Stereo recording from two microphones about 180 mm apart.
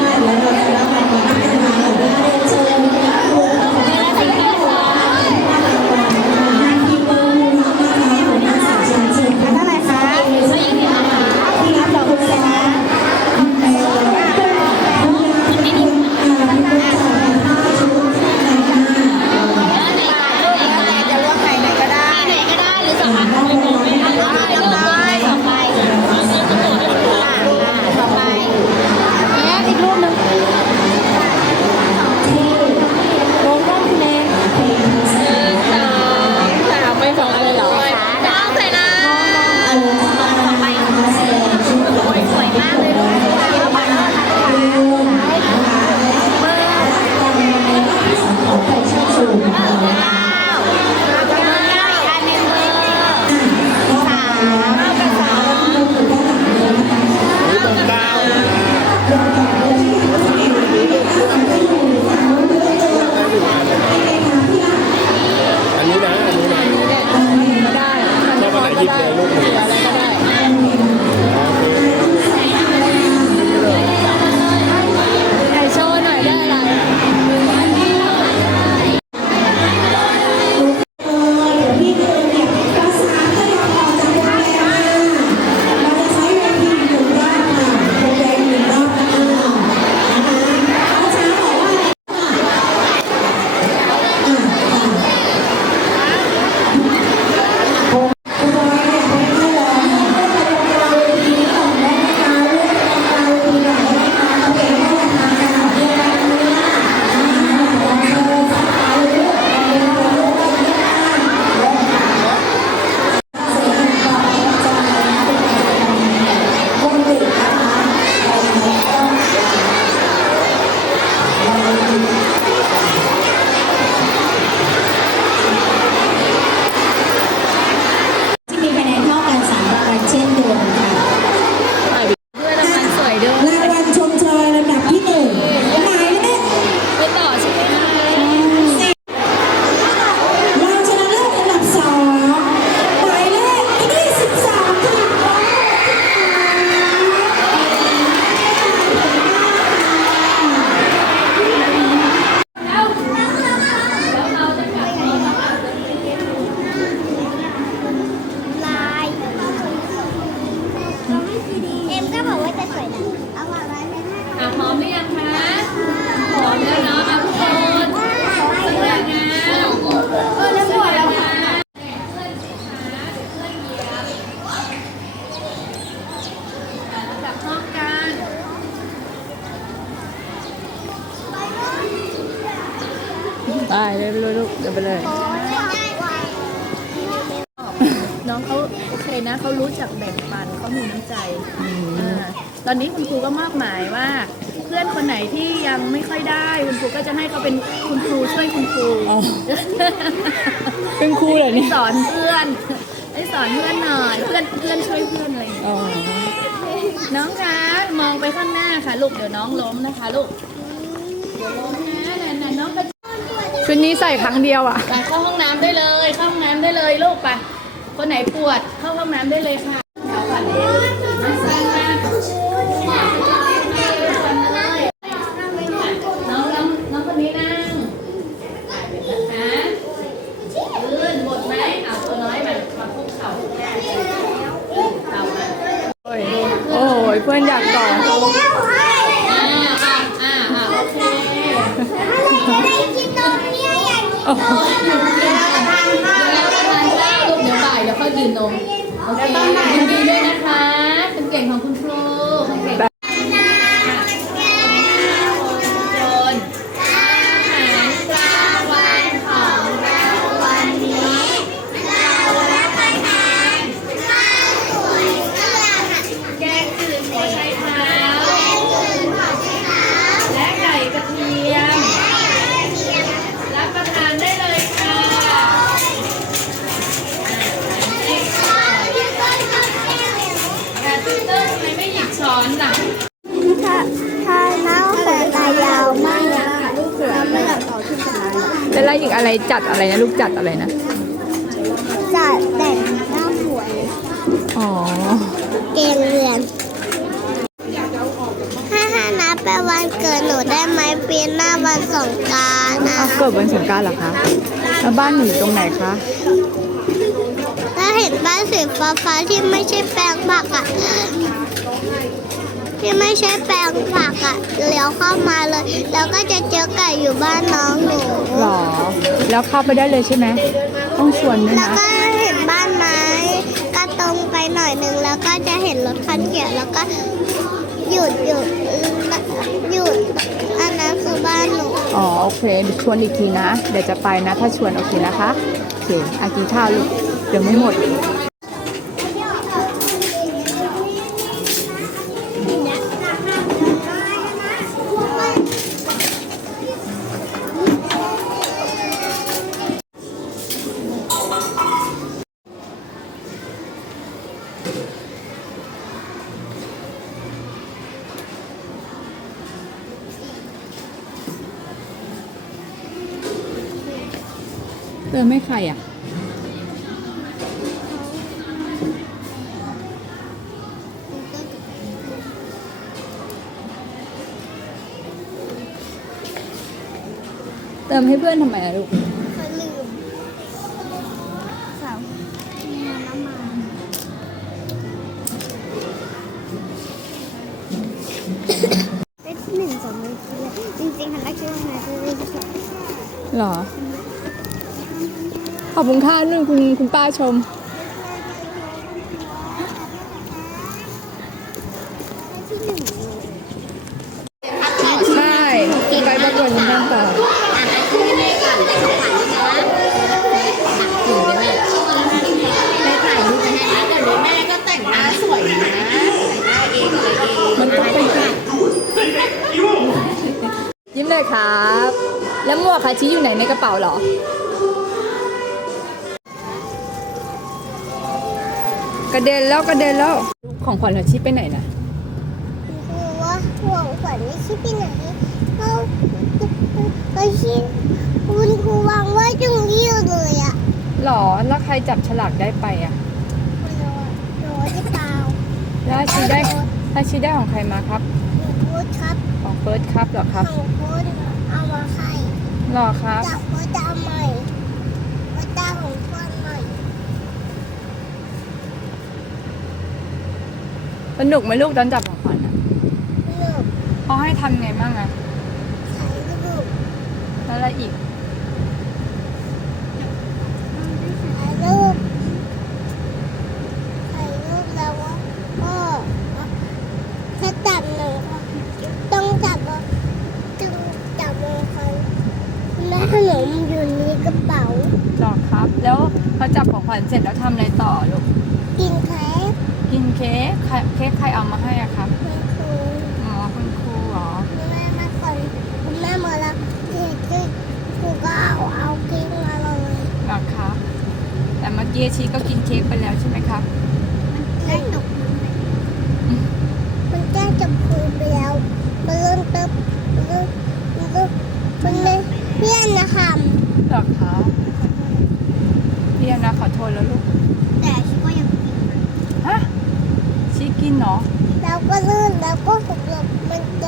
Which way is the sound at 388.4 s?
20° right (ahead or behind).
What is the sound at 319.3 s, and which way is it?
A child's voice, 5° right (ahead or behind).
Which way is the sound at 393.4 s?
10° right (ahead or behind).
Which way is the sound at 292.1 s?
15° right (ahead or behind).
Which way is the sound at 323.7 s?
15° right (ahead or behind).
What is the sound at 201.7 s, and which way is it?
A woman's voice, 10° right (ahead or behind).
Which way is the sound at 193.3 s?
15° right (ahead or behind).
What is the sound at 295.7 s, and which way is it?
A child's voice, 30° right (ahead or behind).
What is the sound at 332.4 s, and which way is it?
Speech, 20° right (ahead or behind).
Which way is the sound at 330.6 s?
10° right (ahead or behind).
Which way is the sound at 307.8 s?
5° right (ahead or behind).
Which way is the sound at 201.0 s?
40° right (ahead or behind).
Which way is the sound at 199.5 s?
10° right (ahead or behind).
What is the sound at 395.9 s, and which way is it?
Speech, 20° right (ahead or behind).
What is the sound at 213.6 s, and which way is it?
Speech, centre (ahead or behind).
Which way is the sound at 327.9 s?
10° right (ahead or behind).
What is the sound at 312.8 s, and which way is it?
A child's voice, 5° right (ahead or behind).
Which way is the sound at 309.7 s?
5° right (ahead or behind).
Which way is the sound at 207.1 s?
10° right (ahead or behind).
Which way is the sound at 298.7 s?
5° right (ahead or behind).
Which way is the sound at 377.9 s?
15° right (ahead or behind).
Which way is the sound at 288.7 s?
5° right (ahead or behind).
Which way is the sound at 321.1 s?
15° right (ahead or behind).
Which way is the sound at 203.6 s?
15° right (ahead or behind).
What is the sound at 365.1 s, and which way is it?
A woman's voice, 25° right (ahead or behind).